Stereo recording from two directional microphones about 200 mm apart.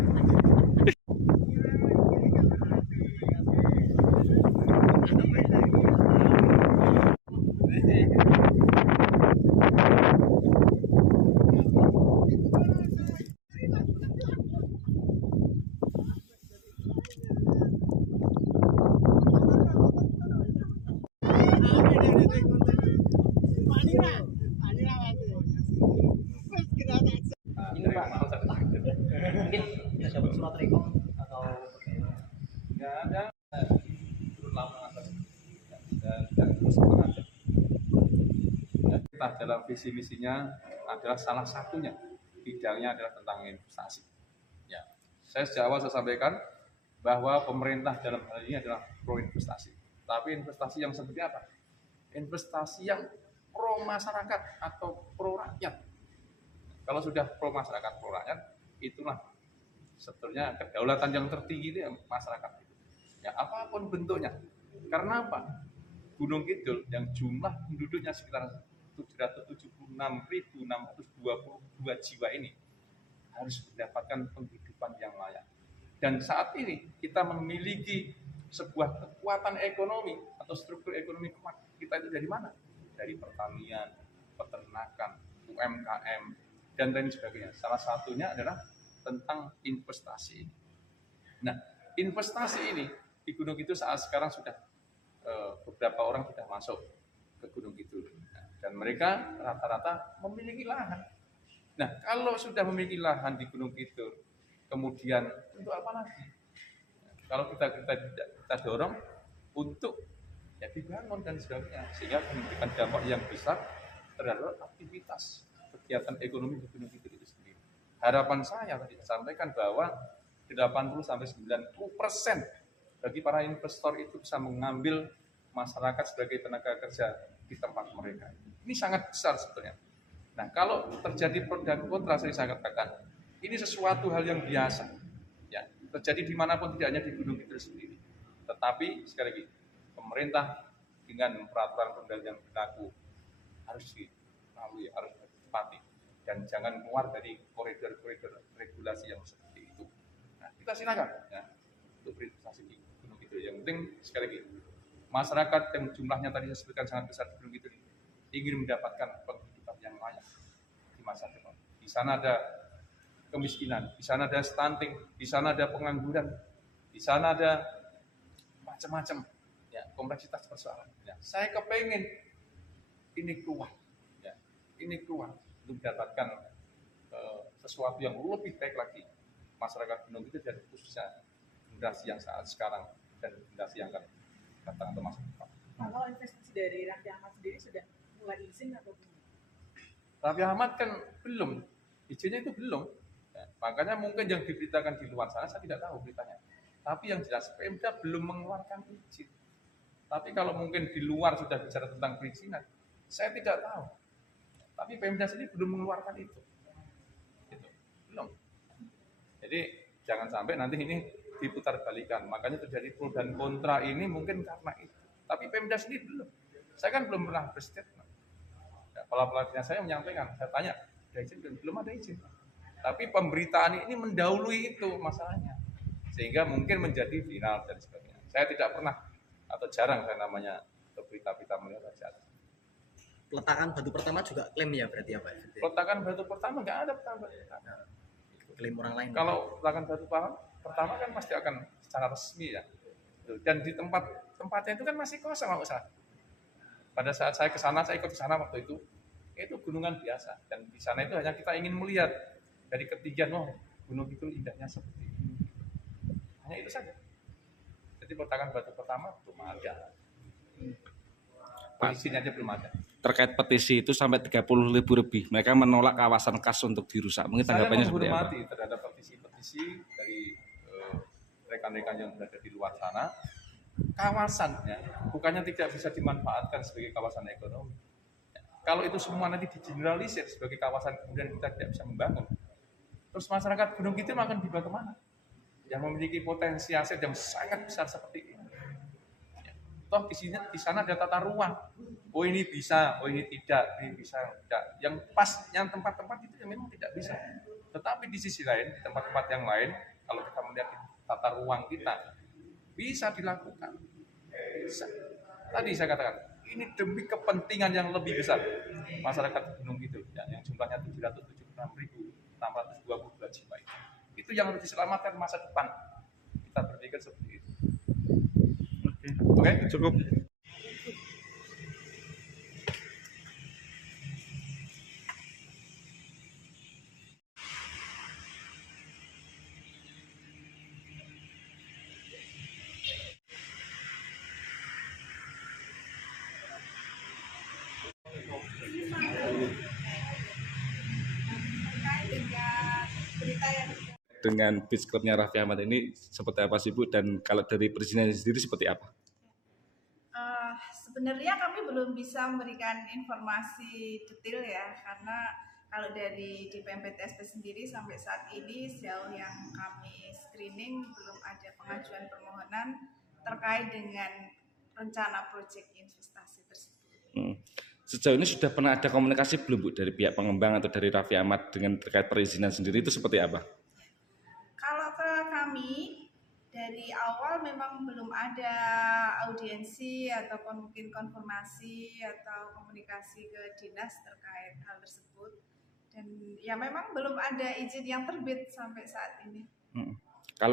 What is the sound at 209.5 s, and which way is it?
A man's voice, 5° right (ahead or behind).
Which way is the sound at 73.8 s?
Centre (ahead or behind).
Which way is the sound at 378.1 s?
Centre (ahead or behind).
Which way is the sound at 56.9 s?
5° right (ahead or behind).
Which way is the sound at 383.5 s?
5° right (ahead or behind).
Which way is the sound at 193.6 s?
Centre (ahead or behind).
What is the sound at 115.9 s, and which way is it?
A man's voice, centre (ahead or behind).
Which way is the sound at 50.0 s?
Centre (ahead or behind).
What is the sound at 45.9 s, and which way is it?
A man's voice, 5° right (ahead or behind).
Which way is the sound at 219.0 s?
5° right (ahead or behind).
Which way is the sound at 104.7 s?
Centre (ahead or behind).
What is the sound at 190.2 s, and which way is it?
A man's voice, 5° right (ahead or behind).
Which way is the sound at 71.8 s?
5° right (ahead or behind).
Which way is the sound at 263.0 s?
30° right (ahead or behind).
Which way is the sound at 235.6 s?
Centre (ahead or behind).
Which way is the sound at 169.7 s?
Centre (ahead or behind).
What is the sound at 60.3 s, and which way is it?
A man's voice, centre (ahead or behind).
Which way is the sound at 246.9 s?
Centre (ahead or behind).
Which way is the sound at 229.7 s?
Centre (ahead or behind).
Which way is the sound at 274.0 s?
Centre (ahead or behind).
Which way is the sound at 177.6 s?
5° right (ahead or behind).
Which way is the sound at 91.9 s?
5° right (ahead or behind).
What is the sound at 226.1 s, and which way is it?
A man's voice, 5° right (ahead or behind).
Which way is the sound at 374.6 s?
Centre (ahead or behind).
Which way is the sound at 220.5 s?
5° right (ahead or behind).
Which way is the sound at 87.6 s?
5° right (ahead or behind).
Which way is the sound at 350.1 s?
Centre (ahead or behind).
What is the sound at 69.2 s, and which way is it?
A man's voice, centre (ahead or behind).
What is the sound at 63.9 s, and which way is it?
A man's voice, 5° right (ahead or behind).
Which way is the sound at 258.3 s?
5° right (ahead or behind).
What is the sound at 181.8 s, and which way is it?
A man's voice, centre (ahead or behind).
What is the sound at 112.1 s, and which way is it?
A man's voice, centre (ahead or behind).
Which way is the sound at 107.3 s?
Centre (ahead or behind).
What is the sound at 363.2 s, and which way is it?
A woman's voice, 5° right (ahead or behind).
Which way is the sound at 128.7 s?
Centre (ahead or behind).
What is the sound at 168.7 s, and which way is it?
A man's voice, 5° right (ahead or behind).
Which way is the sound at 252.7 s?
5° right (ahead or behind).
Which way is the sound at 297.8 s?
Centre (ahead or behind).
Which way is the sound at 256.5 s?
5° right (ahead or behind).